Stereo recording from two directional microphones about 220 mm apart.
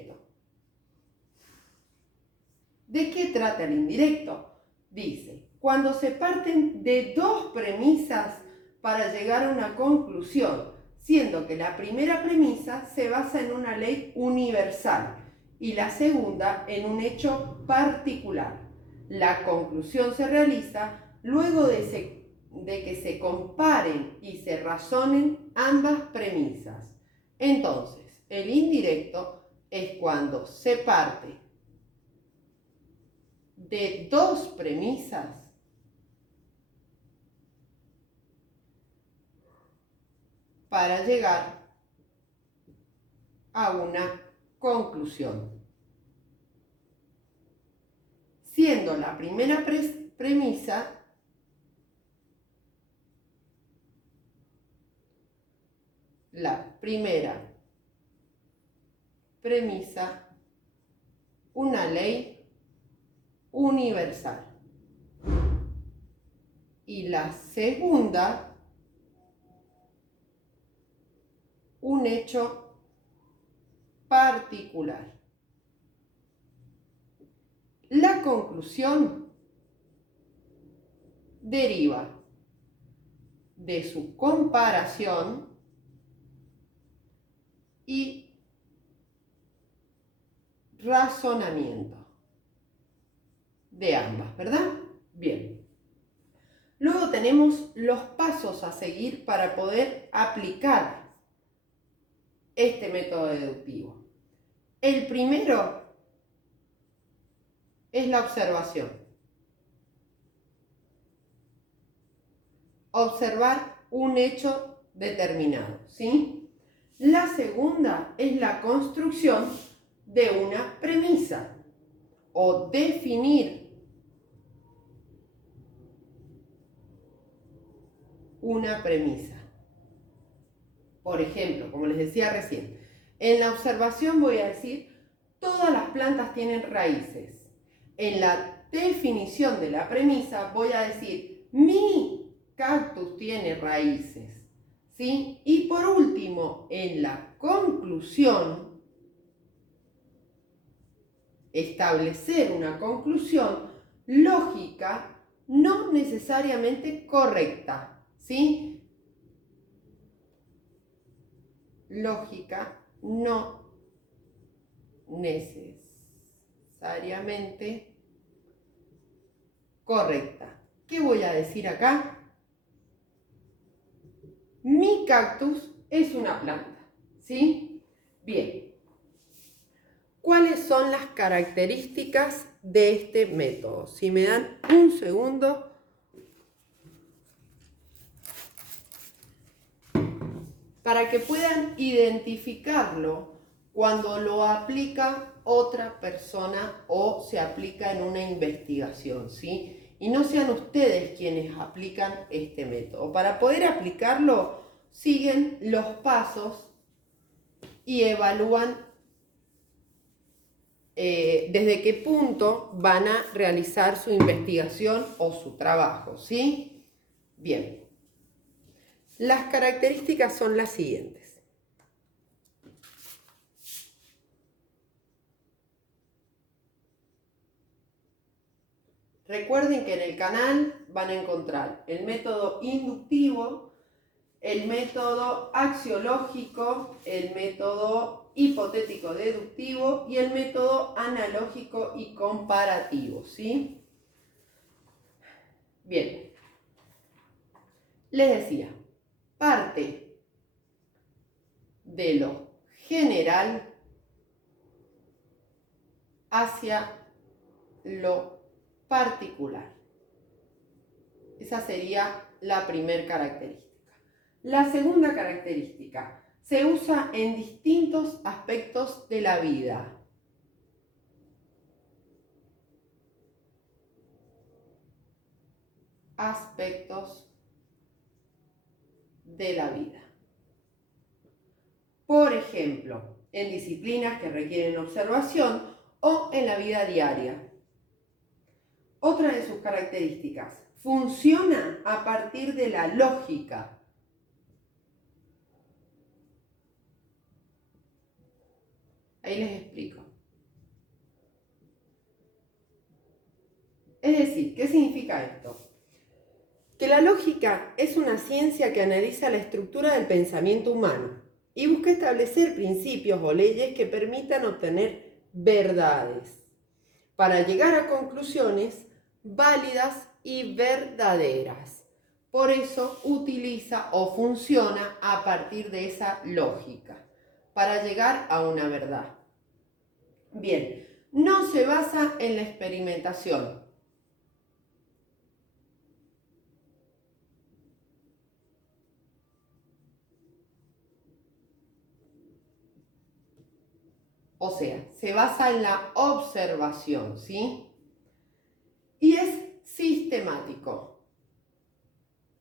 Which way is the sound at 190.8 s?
40° right (ahead or behind).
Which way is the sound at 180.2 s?
45° right (ahead or behind).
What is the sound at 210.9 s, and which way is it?
Speech, 35° right (ahead or behind).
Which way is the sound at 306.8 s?
45° right (ahead or behind).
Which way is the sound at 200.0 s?
35° right (ahead or behind).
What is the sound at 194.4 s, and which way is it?
Speech, 35° right (ahead or behind).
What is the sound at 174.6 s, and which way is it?
A woman's voice, 40° right (ahead or behind).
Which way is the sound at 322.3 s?
40° right (ahead or behind).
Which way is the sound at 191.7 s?
35° right (ahead or behind).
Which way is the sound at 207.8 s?
35° right (ahead or behind).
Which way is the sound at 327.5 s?
35° right (ahead or behind).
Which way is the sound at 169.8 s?
35° right (ahead or behind).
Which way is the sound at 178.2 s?
40° right (ahead or behind).